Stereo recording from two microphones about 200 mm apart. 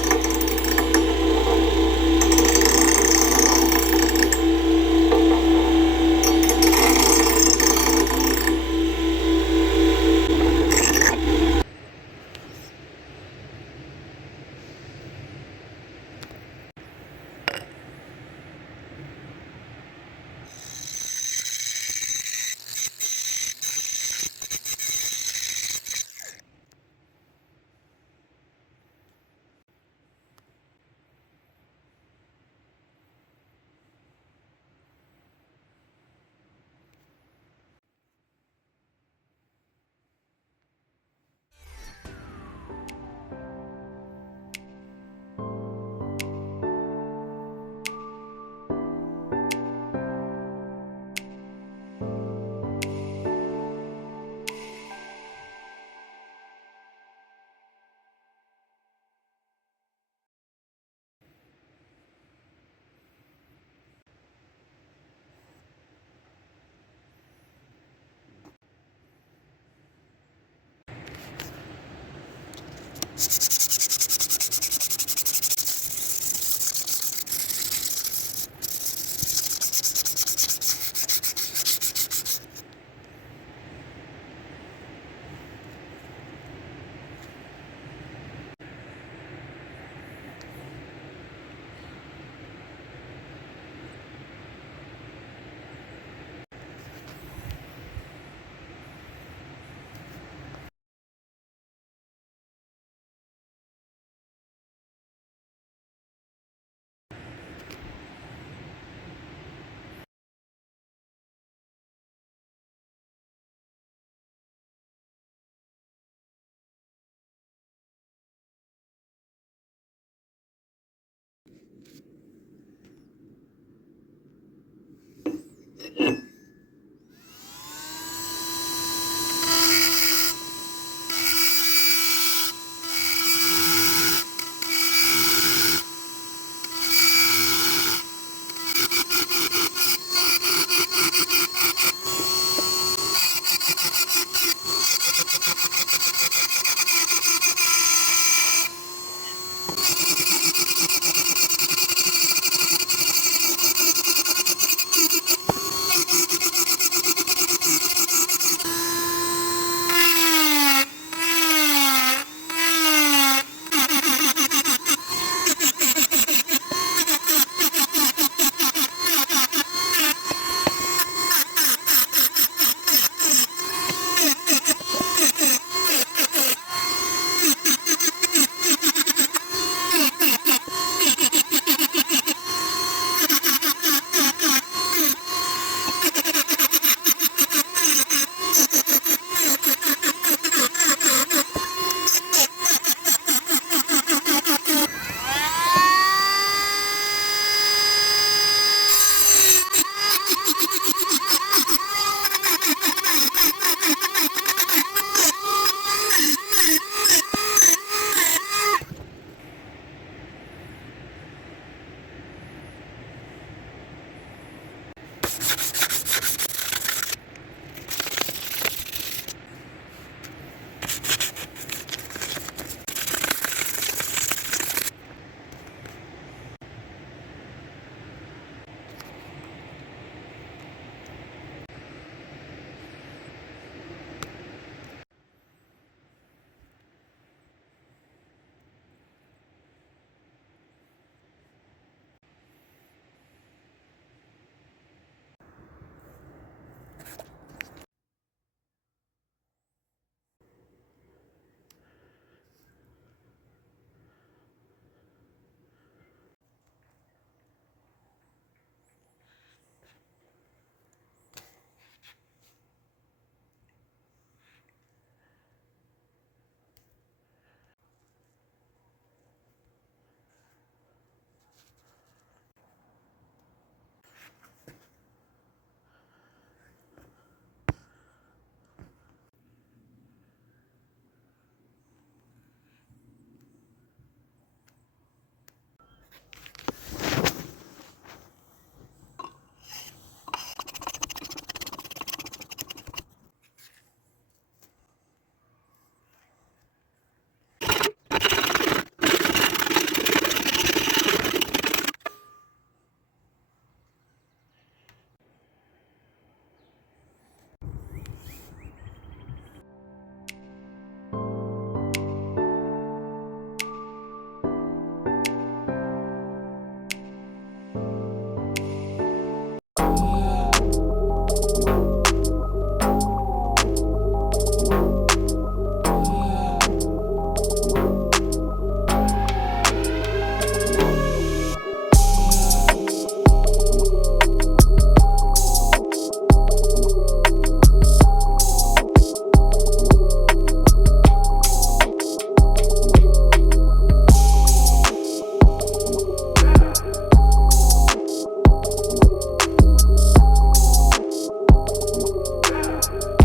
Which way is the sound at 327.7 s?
Centre (ahead or behind).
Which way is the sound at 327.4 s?
25° left (ahead or behind).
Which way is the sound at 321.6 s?
Centre (ahead or behind).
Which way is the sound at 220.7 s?
5° left (ahead or behind).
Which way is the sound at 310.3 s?
Centre (ahead or behind).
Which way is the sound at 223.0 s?
Centre (ahead or behind).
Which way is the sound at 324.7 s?
Centre (ahead or behind).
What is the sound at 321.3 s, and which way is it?
Music, 25° left (ahead or behind).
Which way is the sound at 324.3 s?
25° left (ahead or behind).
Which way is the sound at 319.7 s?
5° left (ahead or behind).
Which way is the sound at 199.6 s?
Centre (ahead or behind).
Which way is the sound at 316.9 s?
Centre (ahead or behind).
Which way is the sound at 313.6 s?
Centre (ahead or behind).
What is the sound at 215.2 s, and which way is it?
Rub, 5° left (ahead or behind).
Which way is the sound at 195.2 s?
5° right (ahead or behind).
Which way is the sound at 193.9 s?
10° left (ahead or behind).